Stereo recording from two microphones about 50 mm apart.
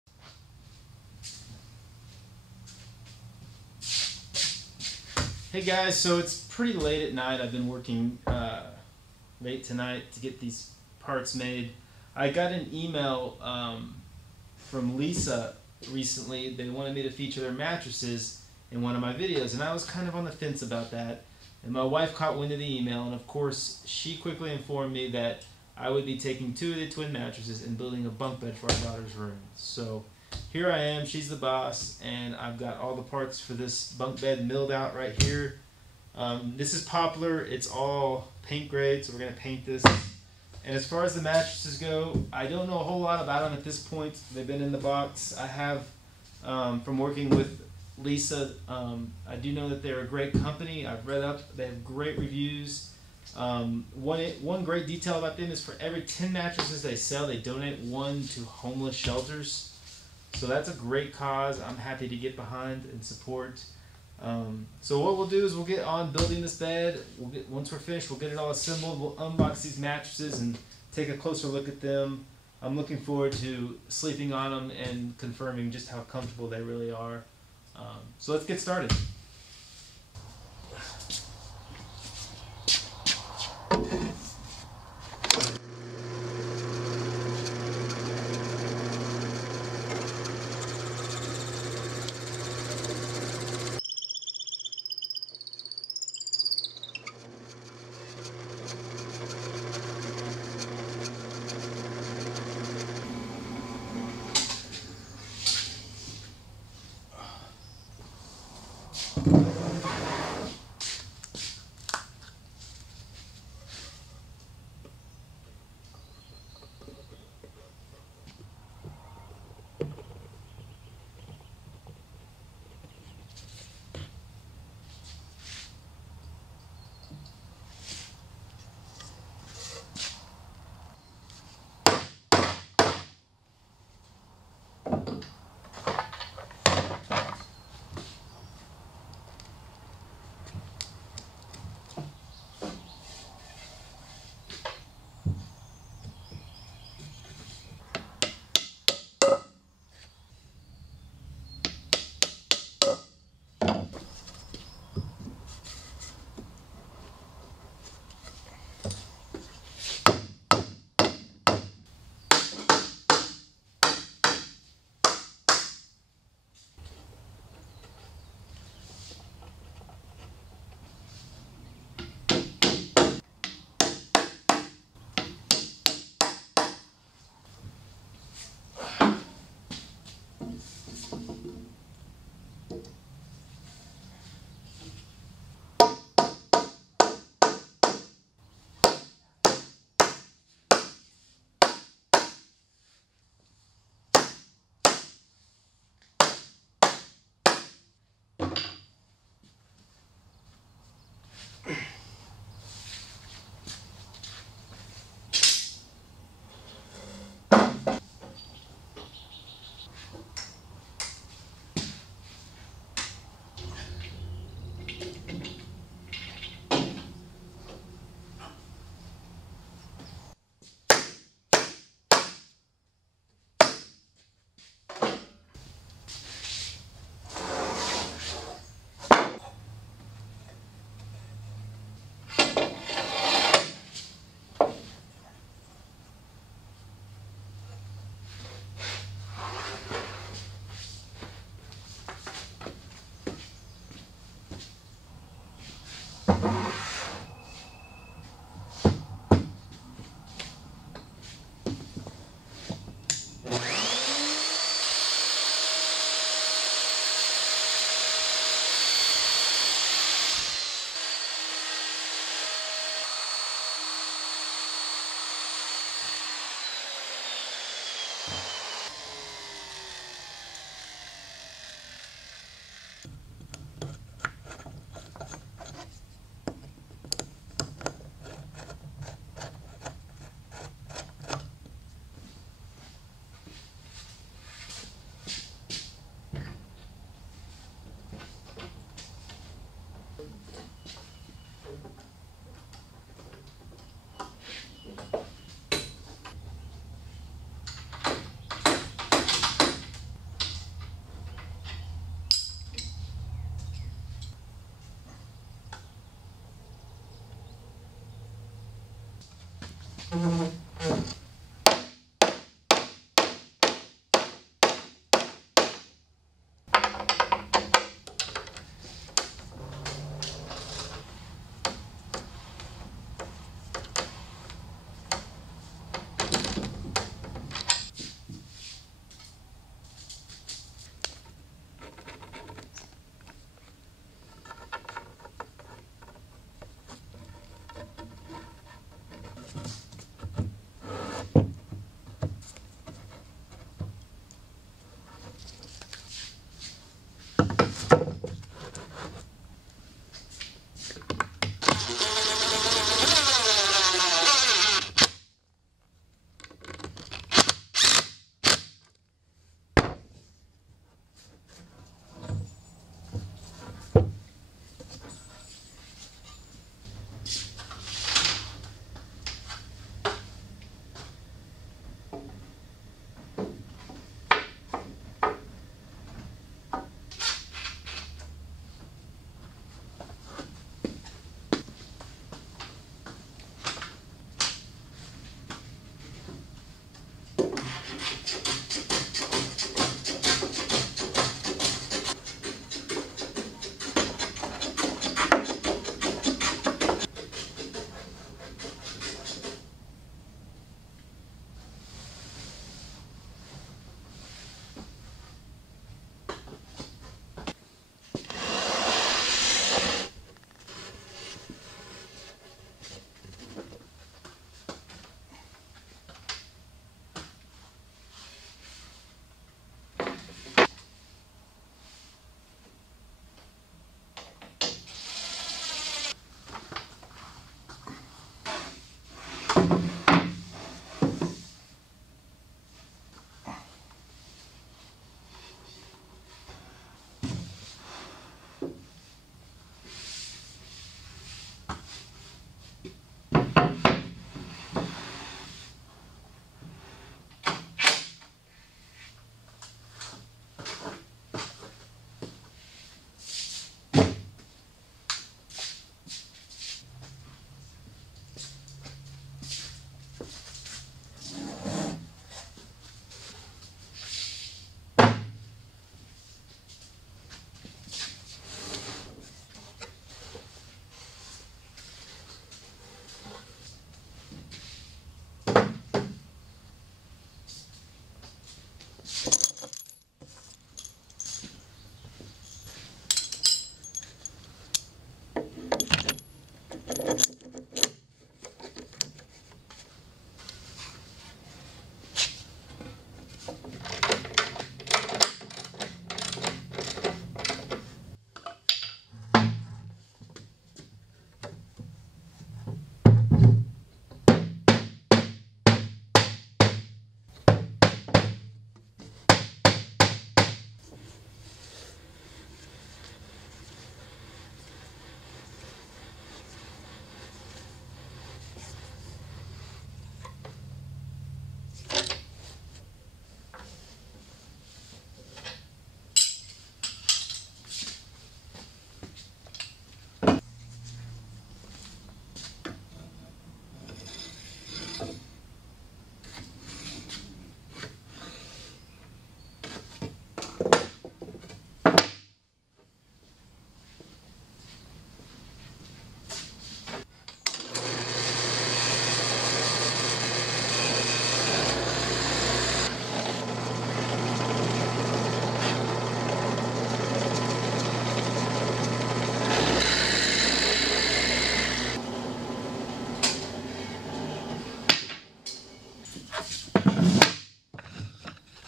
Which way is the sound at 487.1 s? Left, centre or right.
Left.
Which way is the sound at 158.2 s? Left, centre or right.
Centre.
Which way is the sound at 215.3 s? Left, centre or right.
Centre.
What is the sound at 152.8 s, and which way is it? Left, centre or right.
Wood block, centre.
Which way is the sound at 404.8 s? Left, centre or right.
Centre.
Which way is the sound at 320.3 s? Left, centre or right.
Centre.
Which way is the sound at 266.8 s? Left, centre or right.
Left.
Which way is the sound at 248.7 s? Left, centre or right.
Centre.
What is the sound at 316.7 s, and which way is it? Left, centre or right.
Typing, centre.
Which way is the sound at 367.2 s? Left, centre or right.
Centre.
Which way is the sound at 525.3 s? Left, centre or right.
Centre.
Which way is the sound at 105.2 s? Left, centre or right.
Centre.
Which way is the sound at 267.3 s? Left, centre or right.
Centre.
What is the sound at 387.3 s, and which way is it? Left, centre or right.
Wood, centre.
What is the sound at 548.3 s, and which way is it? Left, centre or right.
Vehicle, left.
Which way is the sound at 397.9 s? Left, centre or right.
Centre.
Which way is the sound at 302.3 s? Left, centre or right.
Centre.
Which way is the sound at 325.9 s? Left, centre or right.
Centre.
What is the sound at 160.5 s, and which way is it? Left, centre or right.
Tap, left.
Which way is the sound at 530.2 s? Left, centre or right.
Left.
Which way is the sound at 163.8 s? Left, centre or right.
Centre.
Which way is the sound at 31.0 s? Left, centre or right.
Left.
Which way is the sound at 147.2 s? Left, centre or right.
Left.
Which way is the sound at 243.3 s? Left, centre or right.
Left.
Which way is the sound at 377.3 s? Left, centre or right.
Centre.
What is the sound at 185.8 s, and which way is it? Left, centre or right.
Music, centre.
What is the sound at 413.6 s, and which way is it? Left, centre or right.
Pant, left.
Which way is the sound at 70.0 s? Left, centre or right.
Left.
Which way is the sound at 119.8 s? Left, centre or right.
Centre.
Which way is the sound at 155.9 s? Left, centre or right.
Left.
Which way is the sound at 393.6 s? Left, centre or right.
Centre.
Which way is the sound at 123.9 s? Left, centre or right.
Left.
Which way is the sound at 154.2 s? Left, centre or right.
Left.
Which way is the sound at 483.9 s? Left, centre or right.
Centre.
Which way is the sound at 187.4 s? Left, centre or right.
Left.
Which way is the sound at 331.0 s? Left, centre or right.
Left.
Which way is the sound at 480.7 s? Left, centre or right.
Centre.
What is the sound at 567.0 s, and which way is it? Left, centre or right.
Music, left.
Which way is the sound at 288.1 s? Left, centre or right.
Centre.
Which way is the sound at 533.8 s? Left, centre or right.
Centre.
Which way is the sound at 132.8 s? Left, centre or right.
Left.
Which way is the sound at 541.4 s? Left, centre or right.
Left.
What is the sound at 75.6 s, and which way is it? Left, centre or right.
Speech, centre.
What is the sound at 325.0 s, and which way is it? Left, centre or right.
Tick-tock, centre.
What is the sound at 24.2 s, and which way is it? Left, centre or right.
A man's voice, centre.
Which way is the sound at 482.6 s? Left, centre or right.
Centre.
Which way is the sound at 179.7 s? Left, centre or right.
Left.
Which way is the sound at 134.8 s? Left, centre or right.
Centre.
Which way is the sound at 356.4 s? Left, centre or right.
Centre.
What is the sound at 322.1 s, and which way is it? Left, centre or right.
Tick-tock, centre.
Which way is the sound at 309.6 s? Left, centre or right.
Centre.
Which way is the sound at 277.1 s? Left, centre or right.
Centre.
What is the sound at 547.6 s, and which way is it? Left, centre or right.
Sewing machine, left.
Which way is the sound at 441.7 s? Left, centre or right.
Left.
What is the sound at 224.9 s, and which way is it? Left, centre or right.
Music, left.